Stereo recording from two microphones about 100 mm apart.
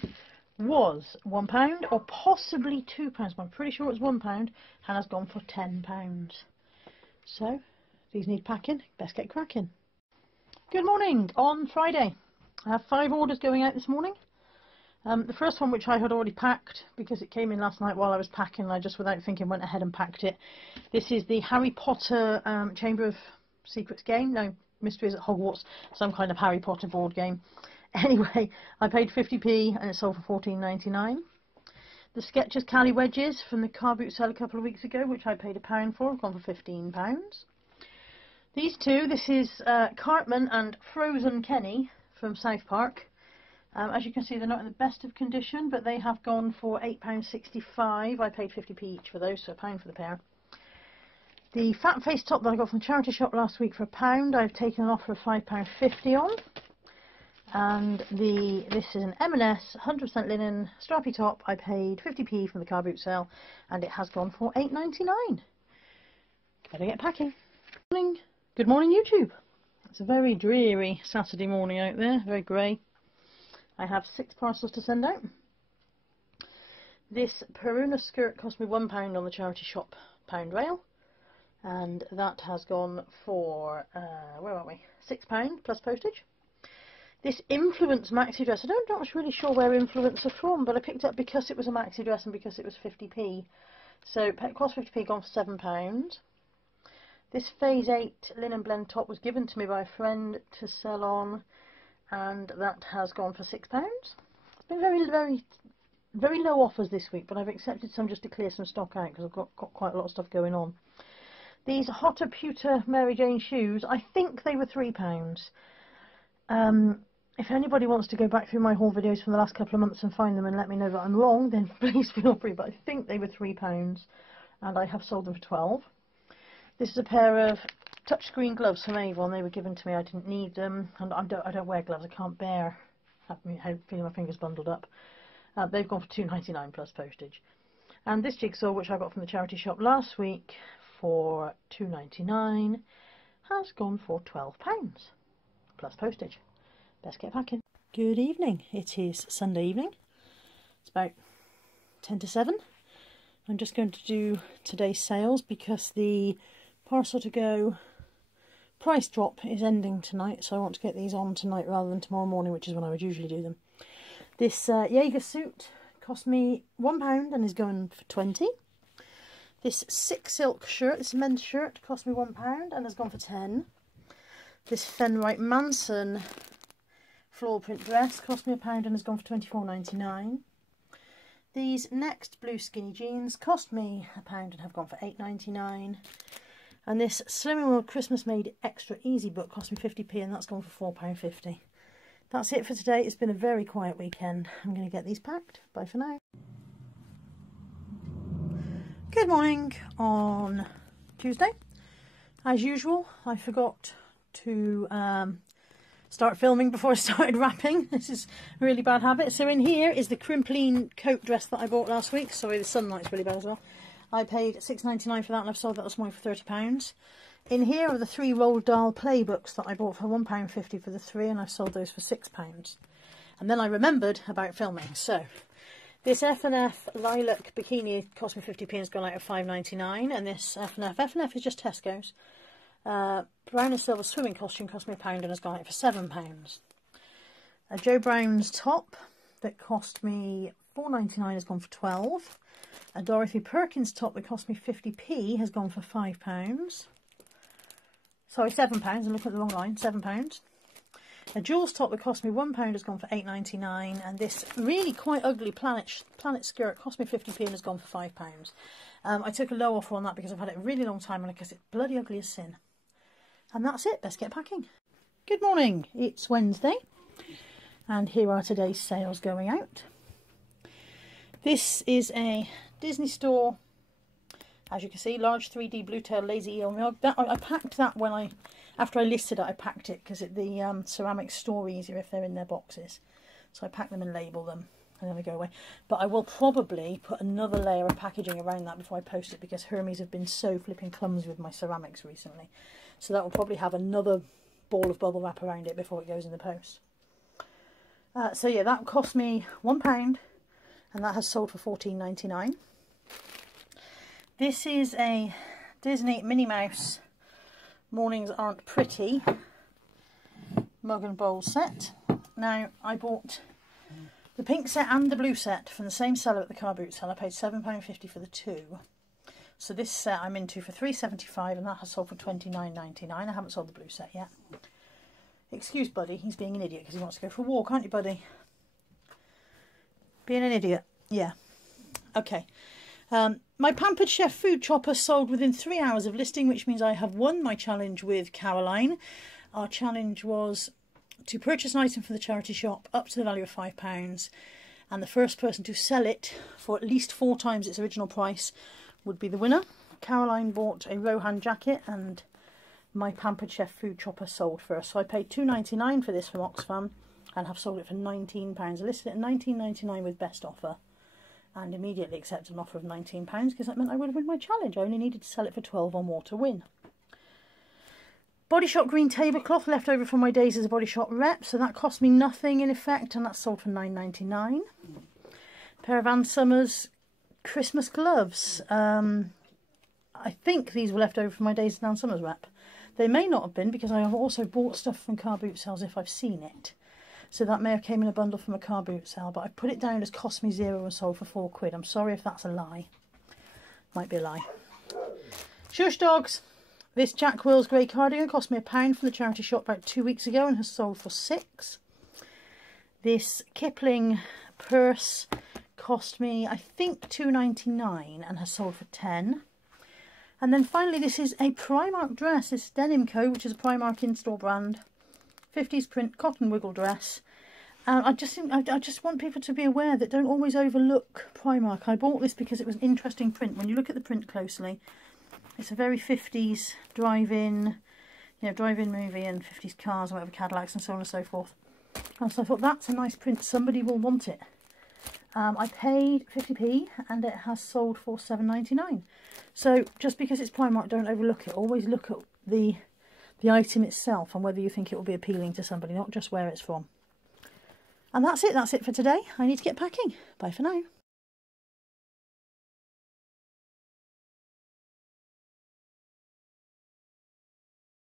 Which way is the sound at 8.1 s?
Centre (ahead or behind).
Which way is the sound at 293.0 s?
5° right (ahead or behind).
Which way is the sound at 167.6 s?
5° right (ahead or behind).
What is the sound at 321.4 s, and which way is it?
Speech, 15° left (ahead or behind).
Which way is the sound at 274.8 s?
Centre (ahead or behind).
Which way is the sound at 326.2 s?
20° left (ahead or behind).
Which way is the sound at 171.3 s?
15° left (ahead or behind).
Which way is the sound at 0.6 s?
Centre (ahead or behind).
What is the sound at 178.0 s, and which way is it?
Speech, 15° left (ahead or behind).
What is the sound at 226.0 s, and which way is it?
Speech, 15° left (ahead or behind).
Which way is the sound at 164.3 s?
20° left (ahead or behind).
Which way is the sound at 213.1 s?
25° left (ahead or behind).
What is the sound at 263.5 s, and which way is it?
A woman's voice, centre (ahead or behind).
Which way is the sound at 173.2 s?
20° left (ahead or behind).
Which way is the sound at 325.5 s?
30° left (ahead or behind).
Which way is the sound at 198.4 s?
5° left (ahead or behind).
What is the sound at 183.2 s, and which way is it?
Speech, 20° left (ahead or behind).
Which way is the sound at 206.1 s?
5° right (ahead or behind).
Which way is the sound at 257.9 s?
15° right (ahead or behind).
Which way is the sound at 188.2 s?
15° left (ahead or behind).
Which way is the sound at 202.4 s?
5° left (ahead or behind).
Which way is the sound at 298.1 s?
25° left (ahead or behind).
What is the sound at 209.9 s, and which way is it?
Speech, centre (ahead or behind).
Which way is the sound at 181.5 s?
5° left (ahead or behind).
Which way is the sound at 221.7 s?
15° right (ahead or behind).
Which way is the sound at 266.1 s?
35° left (ahead or behind).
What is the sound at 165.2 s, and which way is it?
Speech, 35° left (ahead or behind).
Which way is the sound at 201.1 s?
15° right (ahead or behind).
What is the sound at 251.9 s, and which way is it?
Speech, 10° left (ahead or behind).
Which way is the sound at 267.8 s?
15° left (ahead or behind).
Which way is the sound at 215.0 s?
15° left (ahead or behind).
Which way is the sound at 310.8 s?
15° right (ahead or behind).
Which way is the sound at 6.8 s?
Centre (ahead or behind).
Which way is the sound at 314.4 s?
Centre (ahead or behind).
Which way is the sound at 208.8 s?
15° left (ahead or behind).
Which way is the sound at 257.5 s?
5° right (ahead or behind).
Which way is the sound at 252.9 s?
Centre (ahead or behind).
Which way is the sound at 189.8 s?
Centre (ahead or behind).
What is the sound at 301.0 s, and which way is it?
Speech, 5° right (ahead or behind).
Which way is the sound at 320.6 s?
5° right (ahead or behind).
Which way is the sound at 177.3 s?
5° left (ahead or behind).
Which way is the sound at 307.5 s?
10° right (ahead or behind).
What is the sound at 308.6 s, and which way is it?
Speech, 20° right (ahead or behind).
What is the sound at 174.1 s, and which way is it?
Speech, centre (ahead or behind).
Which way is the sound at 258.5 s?
Centre (ahead or behind).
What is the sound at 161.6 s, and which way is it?
Speech, 10° left (ahead or behind).